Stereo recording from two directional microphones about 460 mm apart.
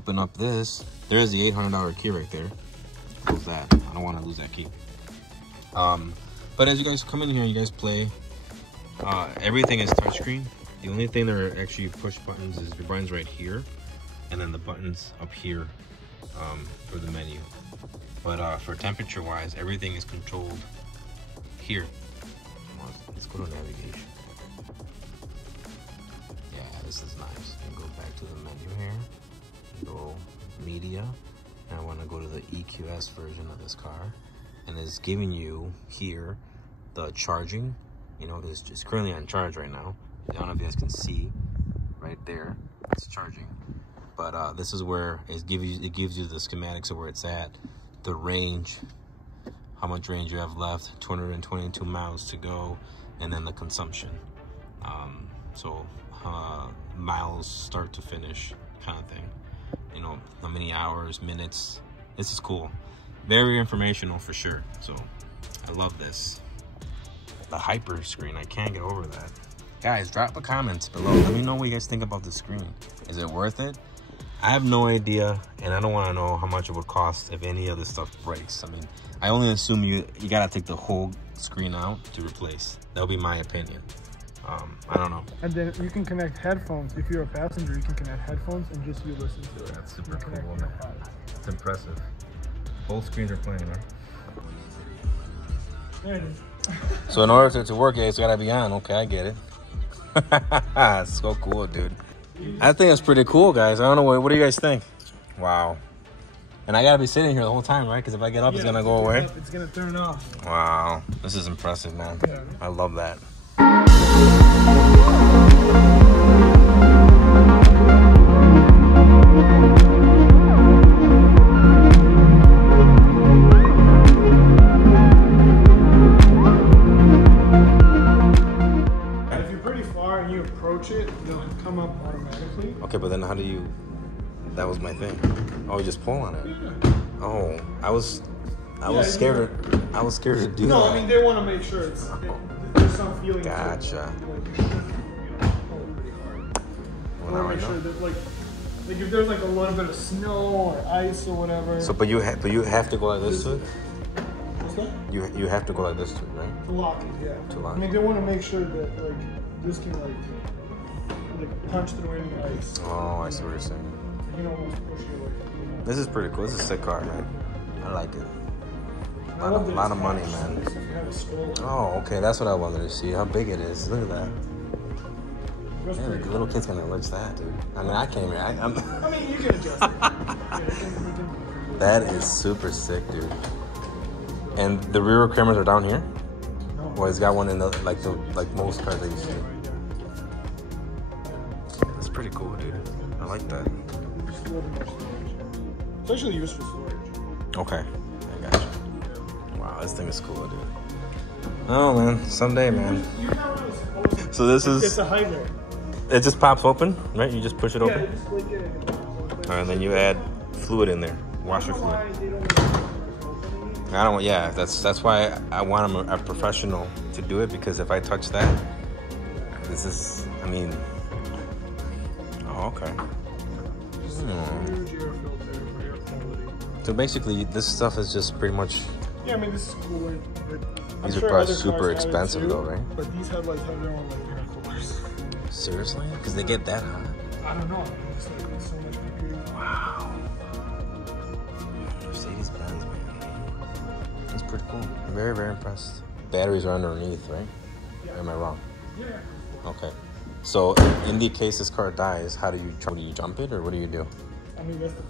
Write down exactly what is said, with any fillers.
Open up this. There's the eight hundred dollar key right there. Close that. I don't want to lose that key. Um, but as you guys come in here, you guys play. Uh, everything is touchscreen. The only thing that are actually push buttons is your buttons right here, and then the buttons up here um, for the menu. But uh, for temperature wise, everything is controlled here. Let's go to navigation. Yeah, this is nice. And go back to the menu here. Go media. And I want to go to the E Q S version of this car, and it's giving you here the charging. You know, this is currently on charge right now. I don't know if you guys can see right there. It's charging. But uh, this is where it gives you it gives you the schematics of where it's at, the range, how much range you have left, two hundred twenty-two miles to go, and then the consumption. Um, so uh, miles start to finish kind of thing. You know, how many hours, minutes. This is cool. Very informational for sure. So I love this. The hyper screen, I can't get over that. Guys, drop a comment below. Let me know what you guys think about the screen. Is it worth it? I have no idea, and I don't want to know how much it would cost if any of this stuff breaks. I mean, I only assume you you gotta take the whole screen out to replace. That'll be my opinion. Um, I don't know. And then you can connect headphones. If you're a passenger, you can connect headphones and just you listen to it. That's super cool. It's impressive. Both screens are playing, right? There it is. So in order to, to work it, it's gotta be on. Okay, I get it. It's so cool, dude. I think it's pretty cool, guys. I don't know, what, what do you guys think? Wow. And I gotta be sitting here the whole time, right? Because if I get up, yeah, it's gonna go away. Up, it's gonna turn off. Wow, this is impressive, man. Yeah. I love that. Okay, but then how do you, that was my thing. Oh, you just pull on it. Yeah. Oh, I was, I yeah, was scared, to, I was scared to do no, that. No, I mean, they want to make sure it's, oh. it, there's some feeling. Gotcha. To it, like, you know, well, now I make know. Sure that, like, like, if there's like a little bit of snow or ice or whatever. So, but you have, but you have to go like this to it? What's that? You, you have to go like this to it, right? To lock it, yeah. To lock it. I mean, they want to make sure that, like, this can, like, like punch through any ice. Oh, I see what you're saying. You can almost push it away. You know? This is pretty cool. This is a sick car, man. I like it. A lot, of, lot of money, man. Oh, okay. That's what I wanted to see. How big it is. Look at that. Yeah, the little kid's gonna enrich that, dude. I mean, I can't even. I, I'm I mean, you can adjust it. Yeah, you can, you can. That is super sick, dude. And the rear cameras are down here? No. Well, it's got one in the like the like most cars that you see. That's pretty cool, dude. I like that. Just a little bit more storage. It's actually used for storage. Okay, I got you. Wow, this thing is cool, dude. Oh man, someday, man. So this is. It's a hybrid. It just pops open, right? You just push it yeah, open? Just click it and it pops open. All right, and then you add fluid in there, washer fluid. I don't, yeah, that's that's why I want a, a professional to do it, because if I touch that, this is, I mean, oh, okay. Hmm. So basically, this stuff is just pretty much. Yeah, I mean, this is cooler. These are probably super expensive though, right? But these headlights have their own like air coolers. Seriously? Because they get that hot? I don't know. It's like it's so much computing. Wow. Mercedes-Benz, man. That's pretty cool. I'm very, very impressed. Batteries are underneath, right? Yeah. Or am I wrong? Yeah. Okay. So in the case this car dies, how do you, do you jump it or what do you do? I mean, that's the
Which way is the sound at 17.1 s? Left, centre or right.
Centre.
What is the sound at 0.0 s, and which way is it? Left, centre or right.
Speech, centre.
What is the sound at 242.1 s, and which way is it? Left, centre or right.
Music, centre.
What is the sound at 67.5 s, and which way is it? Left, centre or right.
Speech, centre.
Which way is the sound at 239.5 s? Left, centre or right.
Centre.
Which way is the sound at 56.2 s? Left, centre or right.
Centre.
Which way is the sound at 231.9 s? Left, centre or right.
Centre.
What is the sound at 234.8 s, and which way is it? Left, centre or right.
Speech, centre.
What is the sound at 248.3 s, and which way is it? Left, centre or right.
Speech, centre.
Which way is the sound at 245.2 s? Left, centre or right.
Centre.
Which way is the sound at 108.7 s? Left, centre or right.
Centre.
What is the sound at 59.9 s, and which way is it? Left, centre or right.
Speech, centre.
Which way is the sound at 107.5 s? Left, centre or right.
Left.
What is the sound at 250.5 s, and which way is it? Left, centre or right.
Speech, centre.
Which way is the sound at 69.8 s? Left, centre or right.
Centre.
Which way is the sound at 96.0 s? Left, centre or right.
Centre.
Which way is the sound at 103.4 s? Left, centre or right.
Centre.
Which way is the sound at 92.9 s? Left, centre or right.
Centre.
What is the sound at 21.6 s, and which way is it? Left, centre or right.
Music, centre.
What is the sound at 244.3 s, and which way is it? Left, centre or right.
Music, centre.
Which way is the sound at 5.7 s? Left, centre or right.
Centre.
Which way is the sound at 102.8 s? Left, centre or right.
Left.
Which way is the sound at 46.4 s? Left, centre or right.
Centre.